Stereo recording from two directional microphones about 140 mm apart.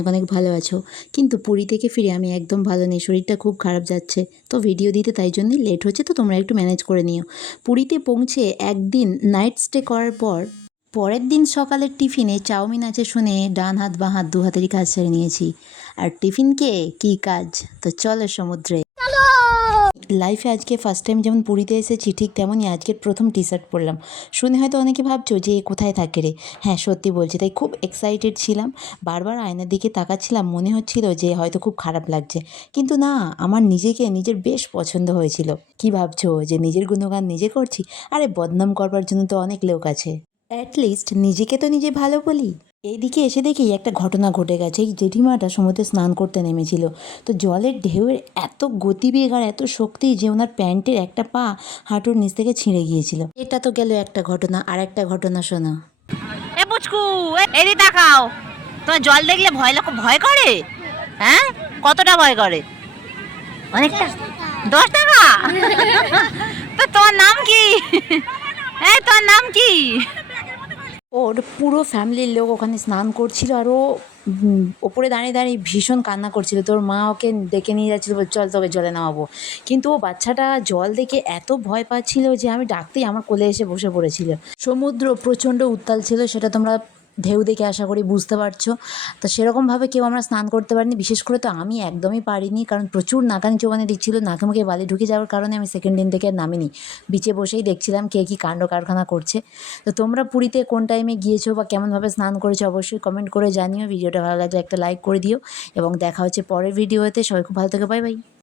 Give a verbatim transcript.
অনেক ভালো আছো, কিন্তু পুরী থেকে ফিরে আমি একদম ভালো নেই, শরীরটা খুব খারাপ যাচ্ছে। তো ভিডিও দিতে তাই জন্যই লেট হচ্ছে, তো তোমরা একটু ম্যানেজ করে নিও। পুরীতে পৌঁছে একদিন নাইট স্টে করার পর পরের দিন সকালের টিফিনে চাউমিন আছে শুনে ডান হাত বাঁ হাত দু হাতেরই কাজ সেরে নিয়েছি। আর টিফিনকে কি কাজ, তো চলো সমুদ্রে। লাইফে আজকে ফার্স্ট টাইম যেমন পুরীতে এসেছি, ঠিক তেমনই আজকের প্রথম টি শার্ট পরলাম। শুনে হয়তো অনেকে ভাবছো যে কোথায় থাকে রে, হ্যাঁ সত্যি বলছি, তাই খুব এক্সাইটেড ছিলাম। বারবার আয়নার দিকে তাকাচ্ছিলাম, মনে হচ্ছিল যে হয়তো খুব খারাপ লাগছে, কিন্তু না, আমার নিজেকে নিজের বেশ পছন্দ হয়েছিল। কি ভাবছো যে নিজের গুণগান নিজে করছি? আরে বদনাম করবার জন্য তো অনেক লোক আছে, অ্যাটলিস্ট নিজেকে তো নিজে ভালো বলি। এইদিকে এসে দেখি একটা ঘটনা ঘটে গেছে। এই জেঠিমাটা সমুদ্রে স্নান করতে নেমেছিল, তো জলের ঢেউয়ের এত গতিবেগ আর এত শক্তি যে ওনার প্যান্টের একটা পা হাঁটুর নিচ থেকে ছিঁড়ে গিয়েছিল। এটা তো গেল একটা ঘটনা। আর একটা ঘটনা শোনো। এ পুচকু, এদিকে তাকাও। তোমার জল দেখলে ভয় লাগে, ভয় করে? হ্যাঁ, কতটা ভয় করে? অনেকটা। দশ টাকা? তো তোমার নাম কি? এই তোমার নাম কি? ওর পুরো ফ্যামিলির লোক ওখানে স্নান করছিল, আর ও ওপরে দাঁড়িয়ে দাঁড়িয়ে ভীষণ কান্না করছিল। তোর মা ওকে ডেকে নিয়ে যাচ্ছিল, চল তোকে জলে নামাবো। কিন্তু ও বাচ্চাটা জল দেখে এত ভয় পাচ্ছিল যে আমি ডাকতেই আমার কোলে এসে বসে পড়েছিল। সমুদ্র প্রচণ্ড উত্তাল ছিল, সেটা তোমরা ঢেউ দেখে আশা করি বুঝতে পারছো। তো সেরকমভাবে কেউ আমরা স্নান করতে পারিনি, বিশেষ করে তো আমি একদমই পারিনি, কারণ প্রচুর নাকানি চোবানি দিচ্ছিল। নাকে মুখে বালি ঢুকে যাওয়ার কারণে আমি সেকেন্ড দিন থেকে নামিনি, বিচে বসেই দেখছিলাম কে কী কাণ্ড কারখানা করছে। তো তোমরা পুরীতে কোন টাইমে গিয়েছো বা কেমনভাবে স্নান করেছো অবশ্যই কমেন্ট করে জানিও। ভিডিওটা ভালো লাগলে একটা লাইক করে দিও, এবং দেখা হচ্ছে পরের ভিডিওতে। সবাই খুব ভালো থেকে, বাই বাই।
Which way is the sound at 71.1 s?
50° left (ahead or behind).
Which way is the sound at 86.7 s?
35° left (ahead or behind).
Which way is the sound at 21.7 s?
40° left (ahead or behind).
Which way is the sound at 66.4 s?
5° left (ahead or behind).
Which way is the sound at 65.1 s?
10° left (ahead or behind).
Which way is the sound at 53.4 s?
60° left (ahead or behind).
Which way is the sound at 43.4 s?
45° left (ahead or behind).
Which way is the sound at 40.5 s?
50° left (ahead or behind).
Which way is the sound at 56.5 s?
5° left (ahead or behind).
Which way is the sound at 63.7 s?
15° left (ahead or behind).